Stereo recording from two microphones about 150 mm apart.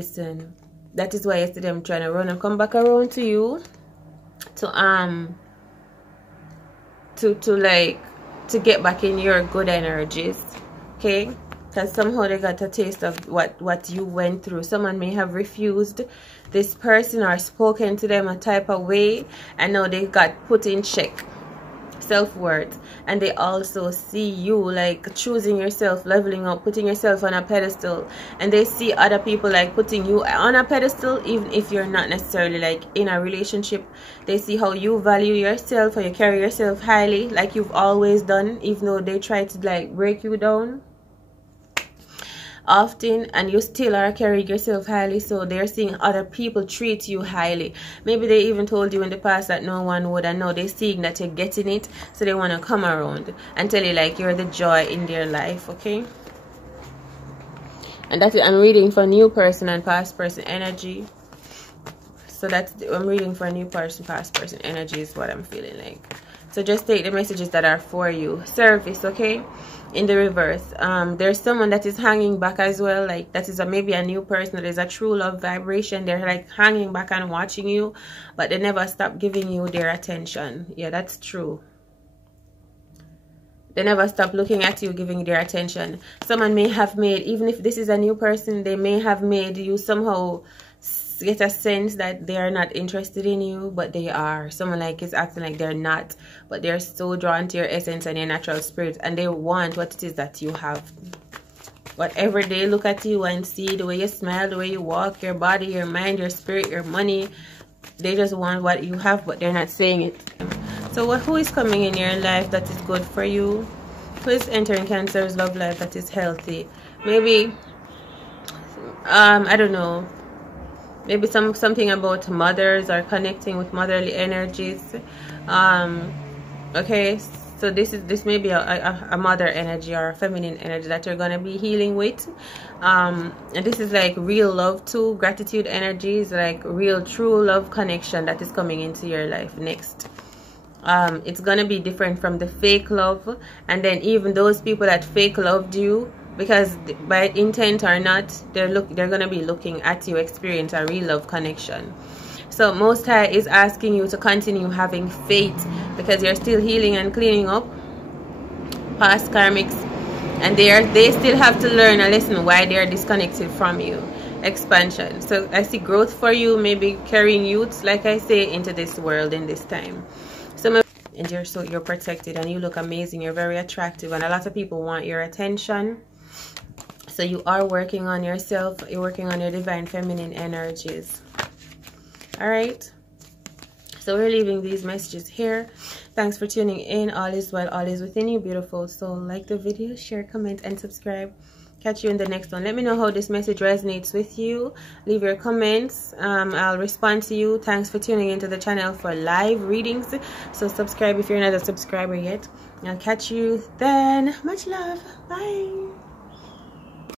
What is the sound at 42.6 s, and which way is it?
A woman's voice, centre (ahead or behind).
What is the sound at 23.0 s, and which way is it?
A woman's voice, centre (ahead or behind).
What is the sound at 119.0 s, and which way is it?
A woman's voice, centre (ahead or behind).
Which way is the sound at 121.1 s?
Centre (ahead or behind).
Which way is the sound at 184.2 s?
Centre (ahead or behind).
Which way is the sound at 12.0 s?
Centre (ahead or behind).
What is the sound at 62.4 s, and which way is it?
A woman's voice, centre (ahead or behind).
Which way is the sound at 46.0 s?
Centre (ahead or behind).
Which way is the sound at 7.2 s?
Centre (ahead or behind).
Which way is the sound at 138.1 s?
10° left (ahead or behind).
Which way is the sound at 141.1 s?
Centre (ahead or behind).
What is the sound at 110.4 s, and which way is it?
Speech, centre (ahead or behind).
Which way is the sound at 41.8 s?
Centre (ahead or behind).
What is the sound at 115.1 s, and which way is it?
A woman's voice, centre (ahead or behind).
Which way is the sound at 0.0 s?
Centre (ahead or behind).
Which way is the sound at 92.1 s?
Centre (ahead or behind).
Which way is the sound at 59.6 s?
5° left (ahead or behind).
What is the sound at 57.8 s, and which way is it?
A woman's voice, 30° left (ahead or behind).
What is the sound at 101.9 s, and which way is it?
Speech, centre (ahead or behind).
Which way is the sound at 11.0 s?
5° left (ahead or behind).